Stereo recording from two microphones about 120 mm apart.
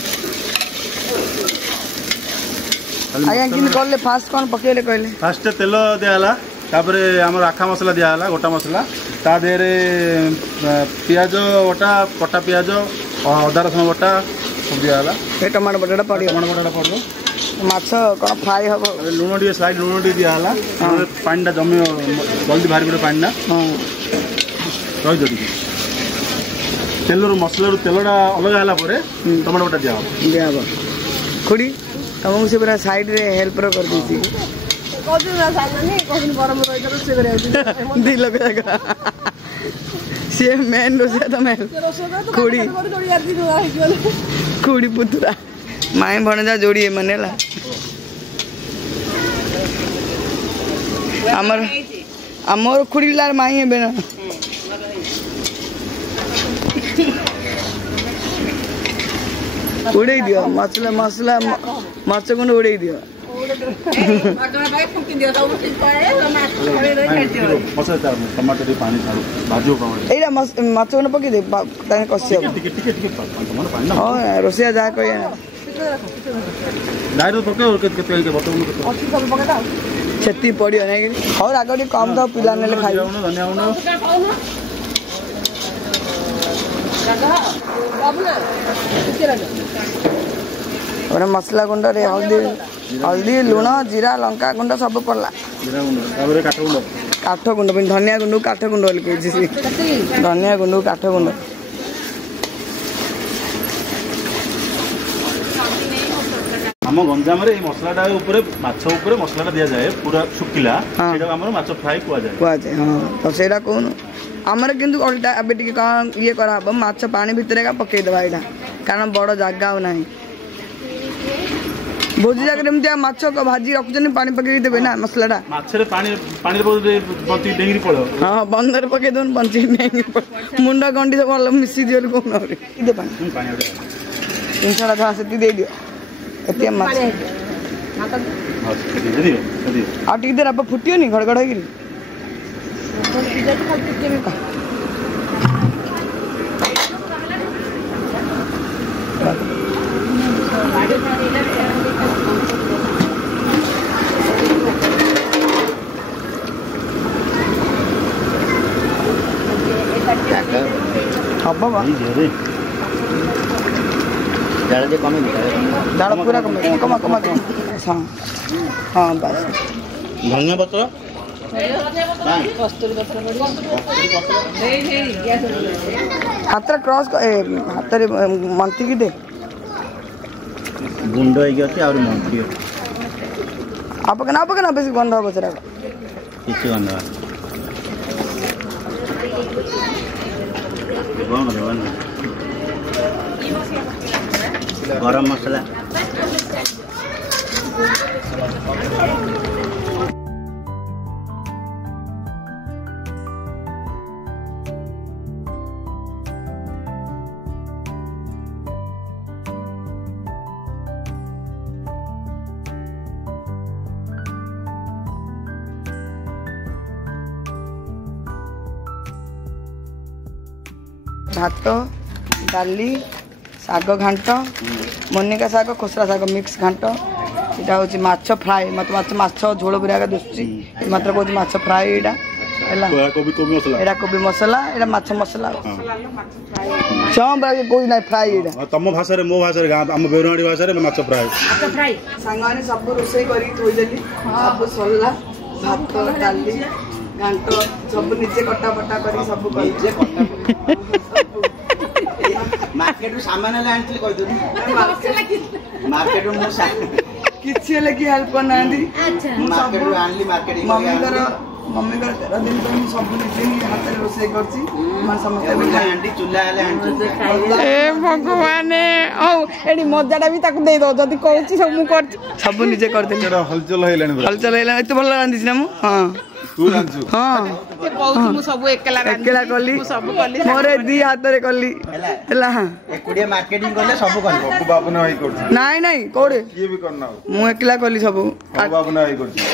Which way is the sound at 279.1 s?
20° left (ahead or behind).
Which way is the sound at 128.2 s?
40° left (ahead or behind).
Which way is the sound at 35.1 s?
20° right (ahead or behind).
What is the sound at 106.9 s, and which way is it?
Speech, 5° right (ahead or behind).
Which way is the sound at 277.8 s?
55° right (ahead or behind).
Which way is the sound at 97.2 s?
15° left (ahead or behind).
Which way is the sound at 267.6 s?
5° left (ahead or behind).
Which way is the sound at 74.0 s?
20° left (ahead or behind).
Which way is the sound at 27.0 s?
30° left (ahead or behind).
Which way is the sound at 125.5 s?
10° right (ahead or behind).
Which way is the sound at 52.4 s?
35° right (ahead or behind).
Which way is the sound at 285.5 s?
40° right (ahead or behind).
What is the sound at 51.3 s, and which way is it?
Speech, 5° right (ahead or behind).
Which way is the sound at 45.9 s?
Centre (ahead or behind).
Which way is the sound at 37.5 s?
40° left (ahead or behind).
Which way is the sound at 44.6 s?
45° left (ahead or behind).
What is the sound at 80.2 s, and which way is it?
Speech, 40° left (ahead or behind).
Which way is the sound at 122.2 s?
45° left (ahead or behind).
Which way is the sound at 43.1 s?
50° right (ahead or behind).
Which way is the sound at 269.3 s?
15° right (ahead or behind).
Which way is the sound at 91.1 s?
20° left (ahead or behind).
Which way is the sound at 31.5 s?
25° left (ahead or behind).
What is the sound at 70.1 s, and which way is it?
Speech, 20° left (ahead or behind).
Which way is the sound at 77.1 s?
15° left (ahead or behind).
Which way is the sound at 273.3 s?
10° right (ahead or behind).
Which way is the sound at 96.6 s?
35° left (ahead or behind).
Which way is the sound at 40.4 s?
35° left (ahead or behind).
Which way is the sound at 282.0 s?
25° right (ahead or behind).